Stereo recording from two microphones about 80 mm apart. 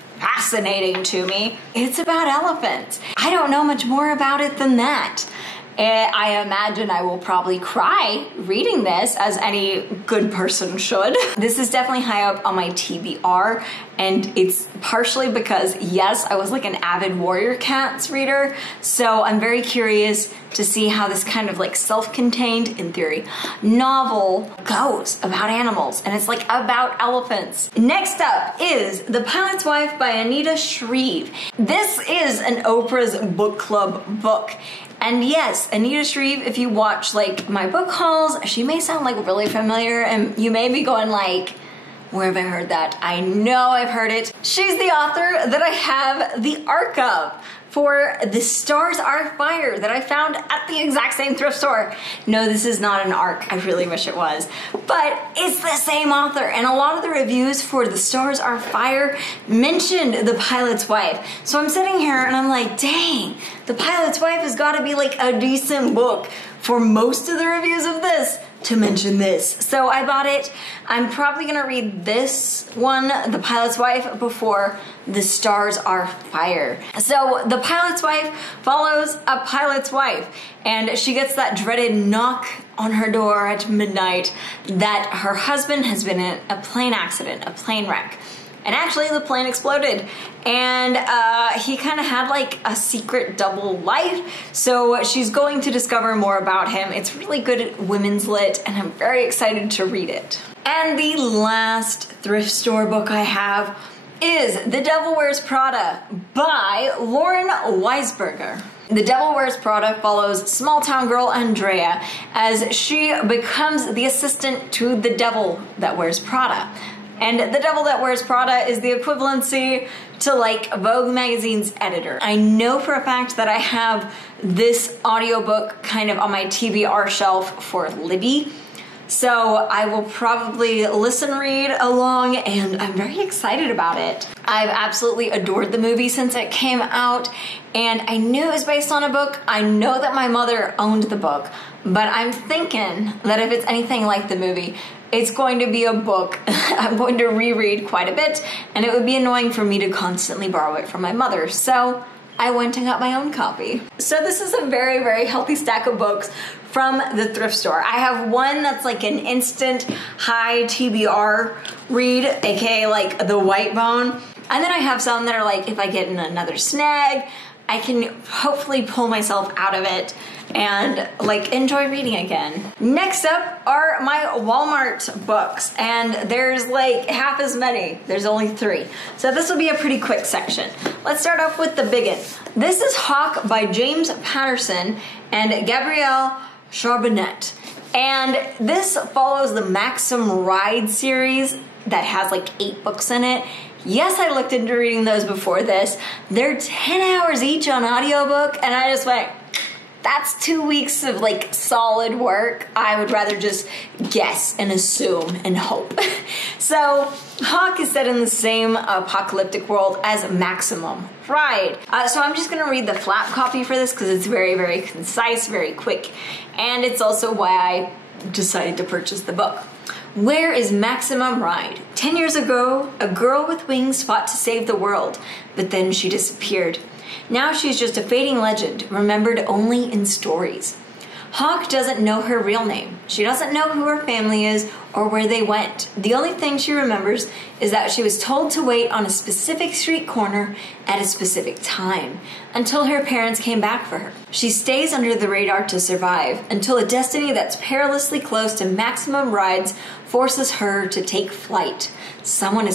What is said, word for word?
fascinating to me. It's about elephants. I don't know much more about it than that. And I imagine I will probably cry reading this, as any good person should. This is definitely high up on my T B R, and it's partially because, yes, I was like an avid Warrior Cats reader, so I'm very curious to see how this kind of like self-contained, in theory, novel goes about animals, and it's like about elephants. Next up is The Pilot's Wife by Anita Shreve. This is an Oprah's book club book. And yes, Anita Shreve, if you watch like my book hauls, she may sound like really familiar, and you may be going like, where have I heard that? I know I've heard it. She's the author that I have the ARC of for The Stars Are Fire that I found at the exact same thrift store. No, this is not an ARC. I really wish it was. But it's the same author, and a lot of the reviews for The Stars Are Fire mentioned The Pilot's Wife. So I'm sitting here and I'm like, dang, The Pilot's Wife has got to be like a decent book for most of the reviews of this to mention this. So I bought it. I'm probably gonna read this one, The Pilot's Wife, before The Stars Are Fire. So The Pilot's Wife follows a pilot's wife, and she gets that dreaded knock on her door at midnight that her husband has been in a plane accident, a plane wreck. And actually the plane exploded, and uh, he kind of had like a secret double life, so she's going to discover more about him. It's really good women's lit, and I'm very excited to read it. And the last thrift store book I have is The Devil Wears Prada by Lauren Weisberger. The Devil Wears Prada follows small-town girl Andrea as she becomes the assistant to the devil that wears Prada. And The Devil That Wears Prada is the equivalency to like Vogue magazine's editor. I know for a fact that I have this audiobook kind of on my T B R shelf for Libby. So I will probably listen, read along, and I'm very excited about it. I've absolutely adored the movie since it came out, and I knew it was based on a book. I know that my mother owned the book, but I'm thinking that if it's anything like the movie, it's going to be a book I'm going to reread quite a bit, and it would be annoying for me to constantly borrow it from my mother. So I went and got my own copy. So this is a very, very healthy stack of books from the thrift store. I have one that's like an instant high T B R read, aka like the White Bone. And then I have some that are like, if I get in another snag, I can hopefully pull myself out of it and like enjoy reading again. Next up are my Walmart books, and there's like half as many. There's only three. So this will be a pretty quick section. Let's start off with the biggin. This is Hawk by James Patterson and Gabrielle Charbonnet. And this follows the Maxim Ride series that has like eight books in it. Yes, I looked into reading those before this. They're ten hours each on audiobook, and I just went, that's two weeks of like solid work. I would rather just guess and assume and hope. So Hawk is set in the same apocalyptic world as Maximum Ride. Uh, so I'm just gonna read the flap copy for this because it's very, very concise, very quick. And it's also why I decided to purchase the book. Where is Maximum Ride? Ten years ago, a girl with wings fought to save the world, but then she disappeared. Now she's just a fading legend, remembered only in stories. Hawk doesn't know her real name. She doesn't know who her family is or where they went. The only thing she remembers is that she was told to wait on a specific street corner at a specific time until her parents came back for her. She stays under the radar to survive until a destiny that's perilously close to Maximum Rides forces her to take flight. Someone is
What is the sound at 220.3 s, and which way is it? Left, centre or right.
Speech, centre.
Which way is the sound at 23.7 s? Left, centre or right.
Centre.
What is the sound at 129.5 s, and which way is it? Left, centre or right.
Speech, centre.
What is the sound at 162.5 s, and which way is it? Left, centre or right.
A woman's voice, centre.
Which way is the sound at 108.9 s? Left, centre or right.
Centre.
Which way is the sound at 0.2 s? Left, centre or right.
Centre.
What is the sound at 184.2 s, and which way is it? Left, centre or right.
A woman's voice, centre.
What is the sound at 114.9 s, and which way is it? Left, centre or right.
A woman's voice, centre.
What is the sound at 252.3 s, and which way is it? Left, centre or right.
A woman's voice, centre.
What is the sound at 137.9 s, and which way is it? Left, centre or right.
A woman's voice, centre.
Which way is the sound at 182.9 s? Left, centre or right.
Centre.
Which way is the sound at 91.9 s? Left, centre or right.
Centre.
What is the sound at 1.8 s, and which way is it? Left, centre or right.
A woman's voice, centre.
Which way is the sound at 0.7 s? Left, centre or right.
Centre.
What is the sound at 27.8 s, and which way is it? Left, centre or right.
Speech, centre.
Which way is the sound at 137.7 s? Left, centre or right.
Centre.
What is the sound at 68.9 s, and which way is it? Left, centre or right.
Speech, centre.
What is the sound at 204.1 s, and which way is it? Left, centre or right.
A woman's voice, centre.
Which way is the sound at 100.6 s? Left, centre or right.
Centre.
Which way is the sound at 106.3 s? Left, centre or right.
Centre.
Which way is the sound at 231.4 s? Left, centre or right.
Centre.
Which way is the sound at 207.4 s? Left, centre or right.
Centre.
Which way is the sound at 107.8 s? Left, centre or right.
Centre.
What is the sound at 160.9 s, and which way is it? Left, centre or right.
A woman's voice, centre.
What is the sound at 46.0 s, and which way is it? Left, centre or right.
A woman's voice, centre.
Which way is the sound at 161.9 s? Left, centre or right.
Centre.